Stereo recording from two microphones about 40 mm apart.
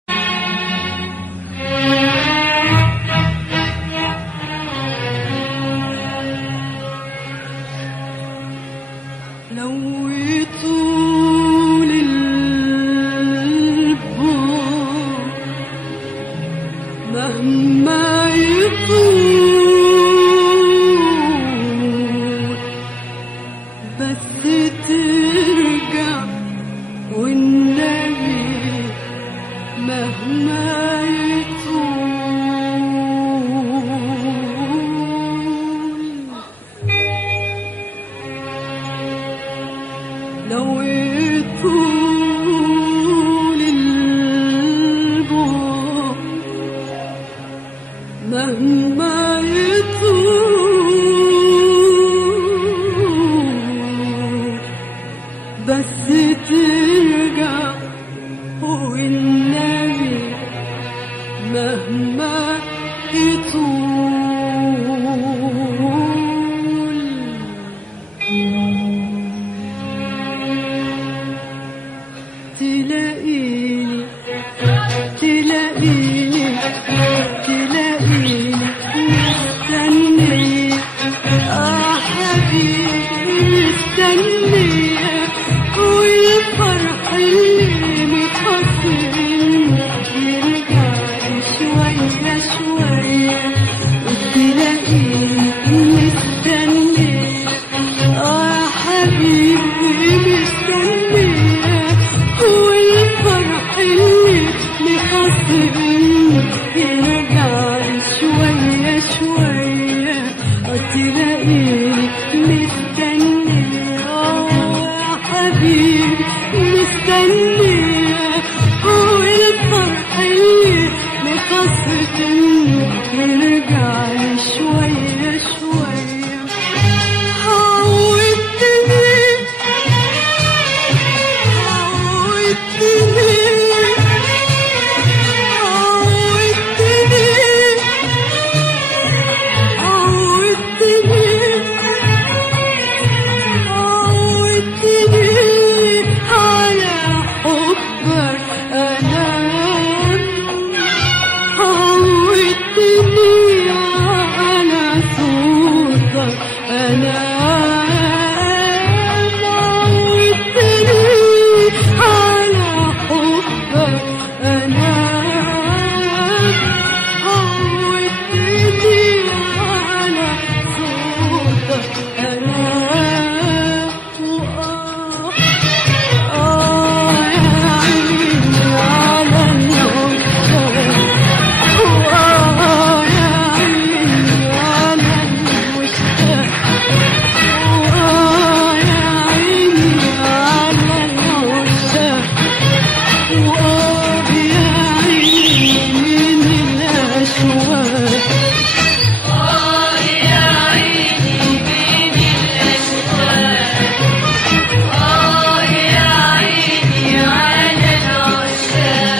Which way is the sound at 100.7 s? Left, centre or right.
Left.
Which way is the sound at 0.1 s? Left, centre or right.
Left.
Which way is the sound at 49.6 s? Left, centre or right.
Left.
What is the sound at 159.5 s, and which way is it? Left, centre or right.
Music of bollywood, left.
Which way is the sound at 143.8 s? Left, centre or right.
Left.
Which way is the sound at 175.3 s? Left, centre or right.
Left.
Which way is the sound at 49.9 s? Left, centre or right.
Left.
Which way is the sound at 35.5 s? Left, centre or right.
Left.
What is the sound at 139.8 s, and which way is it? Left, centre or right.
Music, left.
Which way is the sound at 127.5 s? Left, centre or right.
Left.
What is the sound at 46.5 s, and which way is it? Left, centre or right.
Music, left.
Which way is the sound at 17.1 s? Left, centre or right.
Left.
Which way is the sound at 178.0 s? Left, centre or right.
Left.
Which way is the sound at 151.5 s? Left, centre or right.
Left.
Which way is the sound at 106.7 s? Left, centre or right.
Left.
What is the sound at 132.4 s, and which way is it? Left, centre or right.
Music, left.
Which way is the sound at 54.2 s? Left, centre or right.
Left.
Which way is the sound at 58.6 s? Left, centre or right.
Left.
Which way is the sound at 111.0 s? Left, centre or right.
Left.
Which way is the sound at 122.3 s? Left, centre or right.
Left.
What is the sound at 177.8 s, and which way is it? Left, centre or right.
Music, left.